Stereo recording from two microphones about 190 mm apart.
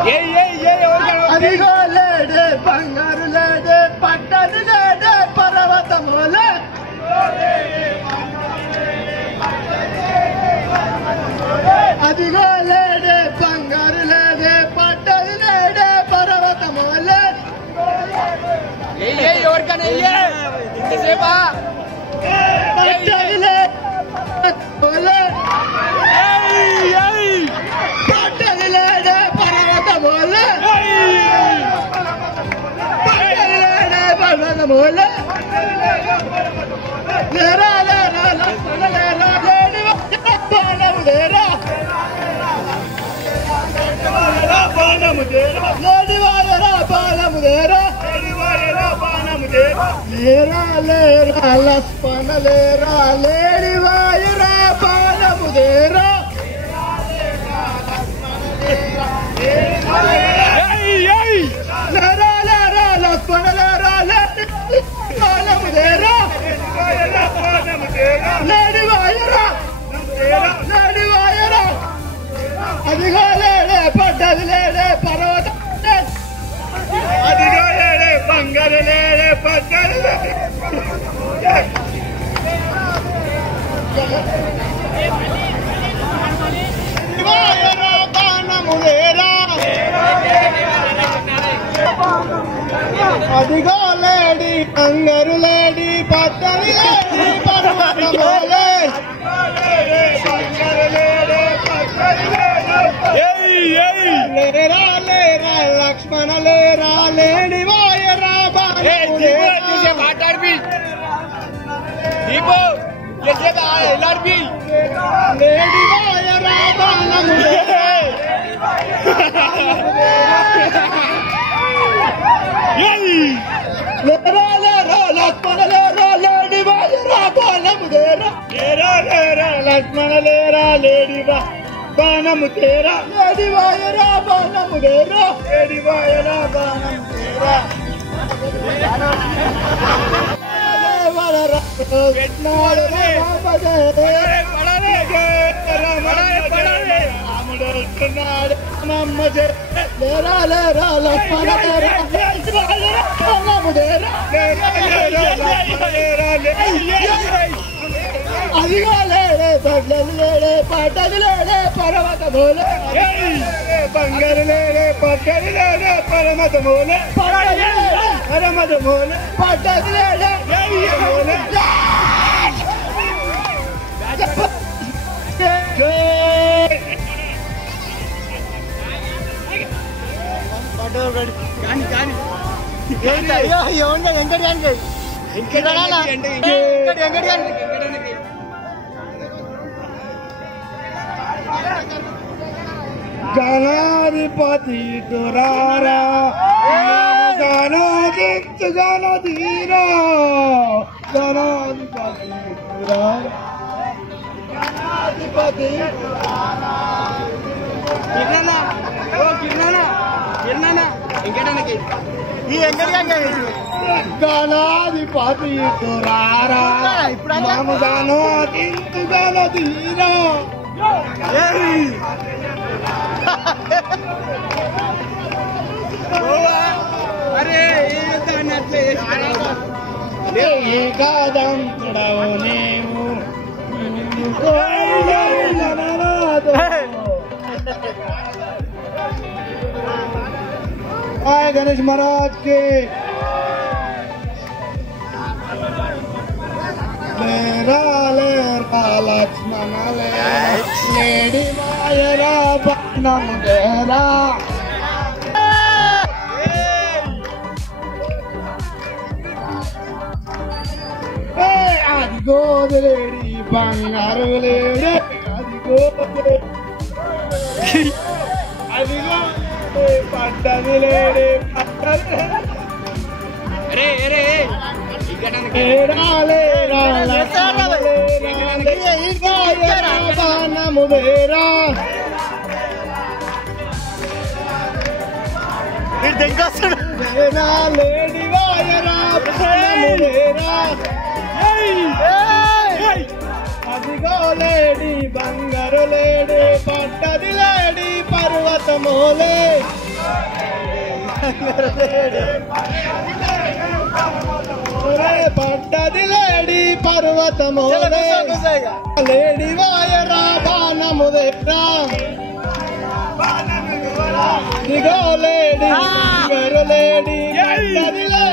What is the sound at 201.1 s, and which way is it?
Speech, 30° left (ahead or behind).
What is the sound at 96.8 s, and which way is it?
Speech, 40° left (ahead or behind).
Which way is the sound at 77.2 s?
60° left (ahead or behind).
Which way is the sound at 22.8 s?
30° left (ahead or behind).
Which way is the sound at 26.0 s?
35° left (ahead or behind).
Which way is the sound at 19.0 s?
25° left (ahead or behind).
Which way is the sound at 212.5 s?
25° left (ahead or behind).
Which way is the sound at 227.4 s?
55° left (ahead or behind).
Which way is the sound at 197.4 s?
50° left (ahead or behind).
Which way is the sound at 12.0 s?
40° left (ahead or behind).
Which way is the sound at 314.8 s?
35° left (ahead or behind).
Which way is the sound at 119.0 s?
45° left (ahead or behind).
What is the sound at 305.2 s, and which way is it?
Music, 35° left (ahead or behind).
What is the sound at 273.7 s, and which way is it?
Speech, 40° left (ahead or behind).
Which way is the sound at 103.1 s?
40° left (ahead or behind).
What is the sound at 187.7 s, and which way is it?
Music, 50° left (ahead or behind).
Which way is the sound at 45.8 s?
35° left (ahead or behind).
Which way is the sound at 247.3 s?
40° left (ahead or behind).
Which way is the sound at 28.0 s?
50° left (ahead or behind).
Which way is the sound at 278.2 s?
35° left (ahead or behind).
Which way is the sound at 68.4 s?
60° left (ahead or behind).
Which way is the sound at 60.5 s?
40° left (ahead or behind).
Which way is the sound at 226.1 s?
40° left (ahead or behind).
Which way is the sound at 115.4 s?
50° left (ahead or behind).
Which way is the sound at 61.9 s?
60° left (ahead or behind).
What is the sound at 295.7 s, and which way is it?
Music, 35° left (ahead or behind).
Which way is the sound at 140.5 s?
35° left (ahead or behind).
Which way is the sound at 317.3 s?
55° left (ahead or behind).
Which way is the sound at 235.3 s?
25° left (ahead or behind).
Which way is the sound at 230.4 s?
45° left (ahead or behind).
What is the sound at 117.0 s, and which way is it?
Chatter, 35° left (ahead or behind).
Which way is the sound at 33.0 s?
55° left (ahead or behind).